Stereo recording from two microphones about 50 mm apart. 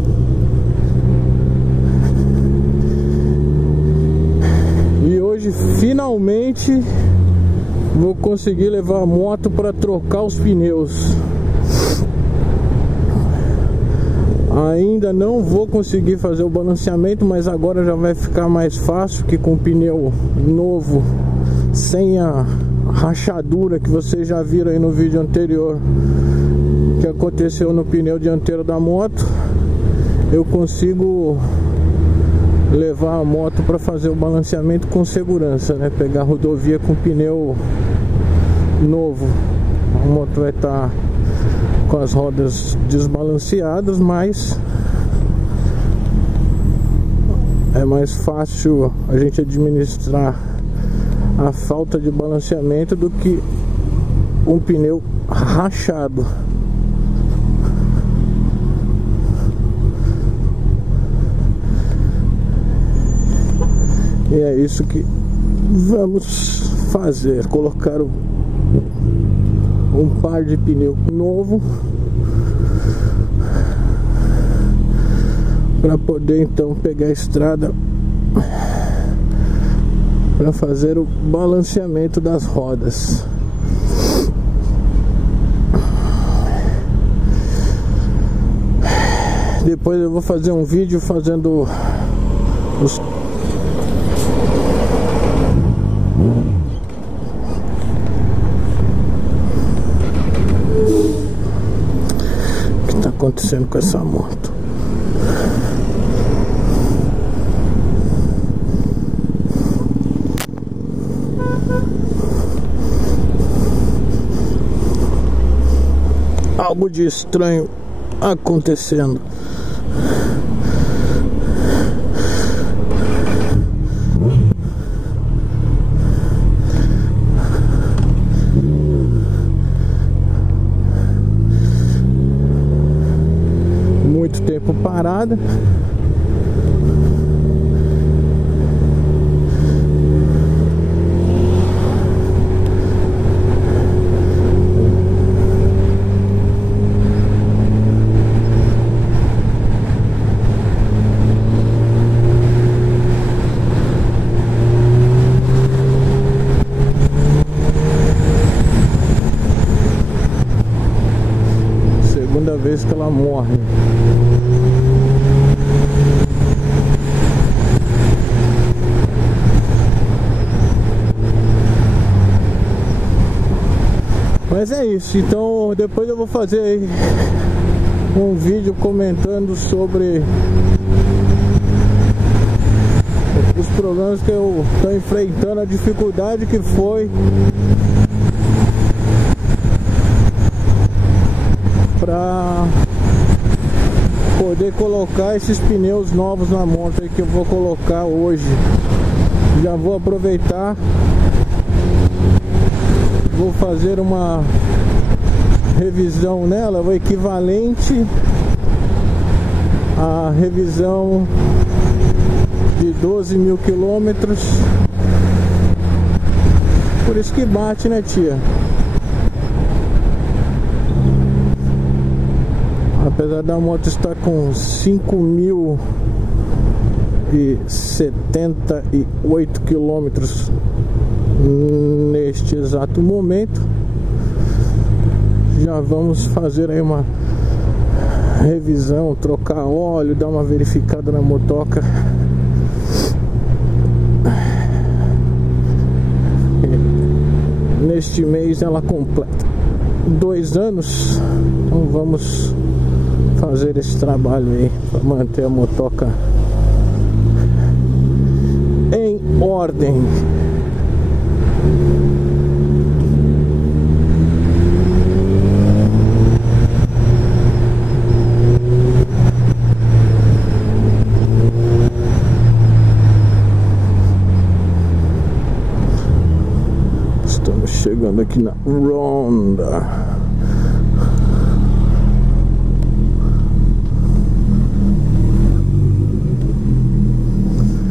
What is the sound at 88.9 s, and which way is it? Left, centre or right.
Gasp, left.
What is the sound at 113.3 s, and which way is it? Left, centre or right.
Vehicle, centre.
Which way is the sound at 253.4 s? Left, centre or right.
Left.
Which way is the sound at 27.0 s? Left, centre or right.
Left.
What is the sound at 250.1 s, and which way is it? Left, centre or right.
Speech, left.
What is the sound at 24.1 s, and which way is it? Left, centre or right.
Speech, left.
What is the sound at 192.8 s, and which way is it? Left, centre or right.
Vehicle, right.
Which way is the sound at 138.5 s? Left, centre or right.
Centre.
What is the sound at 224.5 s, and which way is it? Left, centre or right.
Speech, left.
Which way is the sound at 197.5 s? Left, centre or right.
Left.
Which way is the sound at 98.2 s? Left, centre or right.
Centre.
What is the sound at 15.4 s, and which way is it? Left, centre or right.
Speech, left.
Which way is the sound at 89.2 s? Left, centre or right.
Left.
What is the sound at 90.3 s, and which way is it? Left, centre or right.
Speech, left.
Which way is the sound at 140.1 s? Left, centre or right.
Centre.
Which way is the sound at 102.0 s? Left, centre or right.
Left.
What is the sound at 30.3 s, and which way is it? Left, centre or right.
Speech, left.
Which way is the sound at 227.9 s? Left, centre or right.
Left.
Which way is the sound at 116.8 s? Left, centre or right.
Left.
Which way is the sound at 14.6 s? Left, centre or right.
Left.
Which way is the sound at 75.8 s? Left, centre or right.
Left.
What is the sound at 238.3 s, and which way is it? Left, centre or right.
Speech, left.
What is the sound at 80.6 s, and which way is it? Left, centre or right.
Speech, left.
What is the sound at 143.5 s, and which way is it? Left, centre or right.
Vehicle, centre.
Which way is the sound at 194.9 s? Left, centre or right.
Left.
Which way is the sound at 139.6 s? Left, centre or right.
Left.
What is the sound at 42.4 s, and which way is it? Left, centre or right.
Speech, left.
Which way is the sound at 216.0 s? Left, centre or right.
Right.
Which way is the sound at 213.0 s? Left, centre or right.
Left.